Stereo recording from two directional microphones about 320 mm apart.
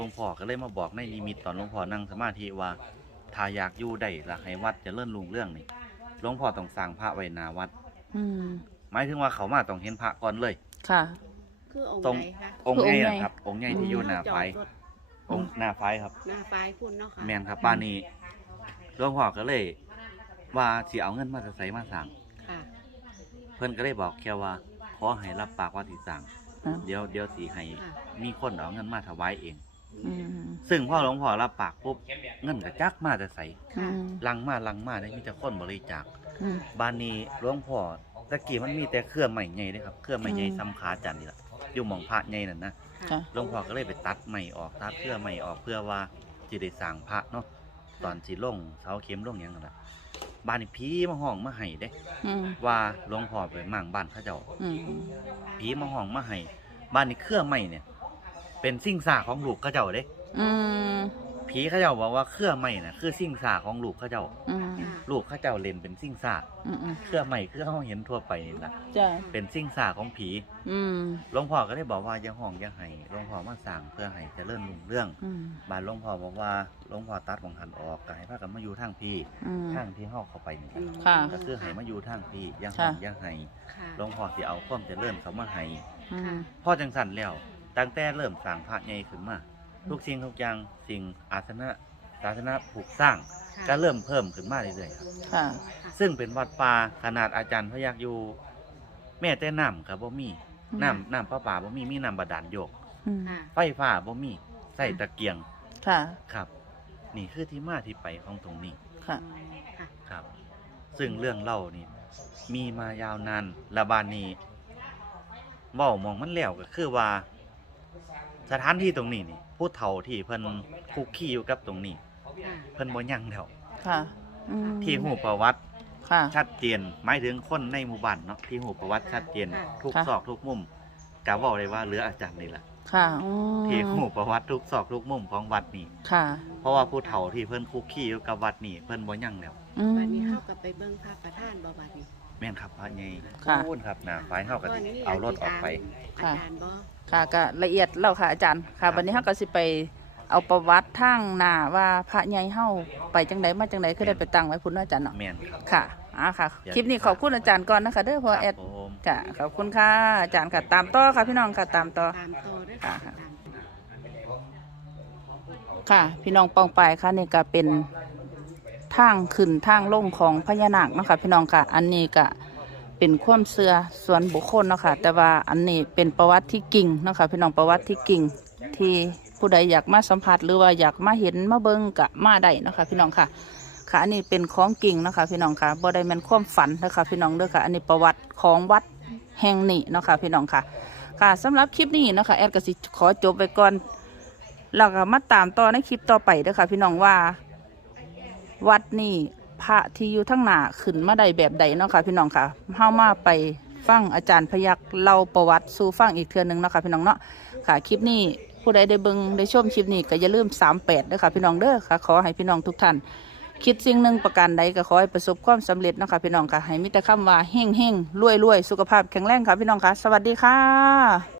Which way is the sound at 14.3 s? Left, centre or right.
Right.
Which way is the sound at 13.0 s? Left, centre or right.
Centre.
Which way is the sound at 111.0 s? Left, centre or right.
Centre.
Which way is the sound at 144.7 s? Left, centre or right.
Right.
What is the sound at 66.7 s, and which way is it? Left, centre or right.
Speech, centre.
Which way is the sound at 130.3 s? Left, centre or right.
Centre.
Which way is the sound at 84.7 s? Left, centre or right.
Centre.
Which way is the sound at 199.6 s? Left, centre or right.
Centre.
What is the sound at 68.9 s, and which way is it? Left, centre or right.
A man's voice, centre.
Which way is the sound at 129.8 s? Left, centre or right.
Centre.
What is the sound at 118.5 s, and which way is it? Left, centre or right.
Speech, centre.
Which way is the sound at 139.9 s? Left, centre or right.
Right.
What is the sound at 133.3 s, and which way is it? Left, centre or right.
Speech, right.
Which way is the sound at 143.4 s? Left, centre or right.
Centre.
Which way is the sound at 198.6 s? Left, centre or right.
Centre.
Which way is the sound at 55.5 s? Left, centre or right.
Centre.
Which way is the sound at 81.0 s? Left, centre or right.
Centre.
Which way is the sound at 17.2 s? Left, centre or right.
Centre.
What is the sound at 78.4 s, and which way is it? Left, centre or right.
Speech, centre.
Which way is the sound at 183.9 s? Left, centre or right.
Centre.